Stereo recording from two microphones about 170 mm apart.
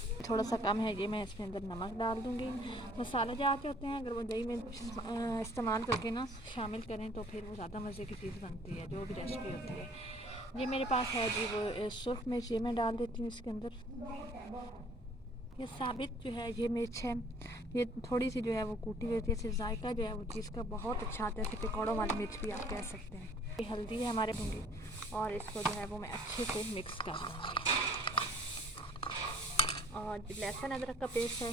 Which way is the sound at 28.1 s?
30° left (ahead or behind).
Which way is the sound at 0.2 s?
20° left (ahead or behind).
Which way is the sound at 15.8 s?
30° left (ahead or behind).